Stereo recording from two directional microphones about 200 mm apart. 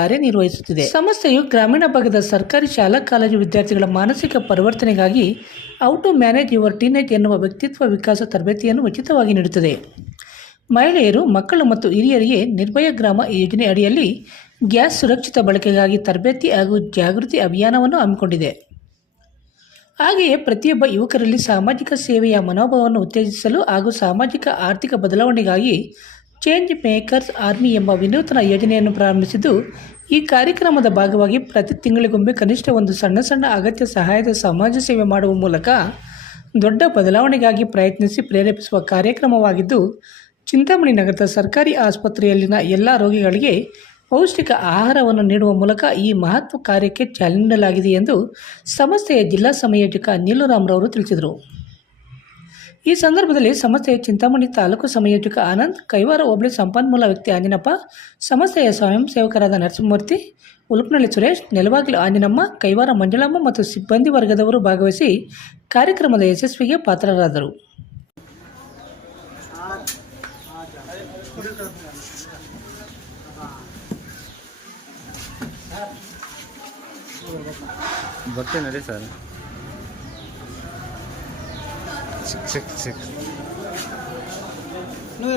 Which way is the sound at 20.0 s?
40° left (ahead or behind).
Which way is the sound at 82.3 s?
5° left (ahead or behind).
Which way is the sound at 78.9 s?
5° left (ahead or behind).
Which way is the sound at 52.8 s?
40° left (ahead or behind).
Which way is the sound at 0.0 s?
40° left (ahead or behind).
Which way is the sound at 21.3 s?
40° left (ahead or behind).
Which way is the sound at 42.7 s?
45° left (ahead or behind).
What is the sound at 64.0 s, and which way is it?
Speech, 40° left (ahead or behind).